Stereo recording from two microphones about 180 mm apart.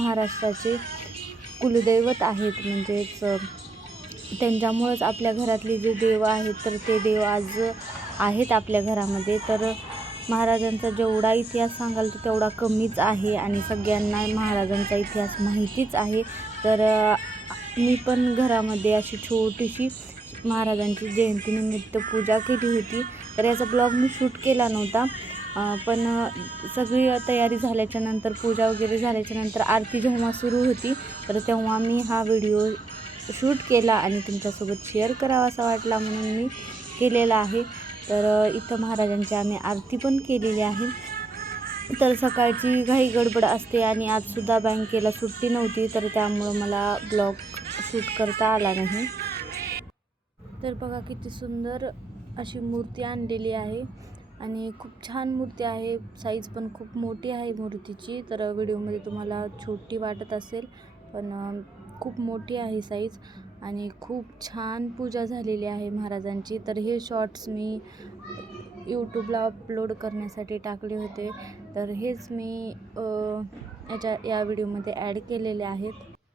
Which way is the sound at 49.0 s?
65° right (ahead or behind).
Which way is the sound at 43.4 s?
10° right (ahead or behind).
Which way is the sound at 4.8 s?
10° right (ahead or behind).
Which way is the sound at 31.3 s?
10° right (ahead or behind).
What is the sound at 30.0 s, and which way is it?
Speech, 10° left (ahead or behind).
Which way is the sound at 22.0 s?
45° right (ahead or behind).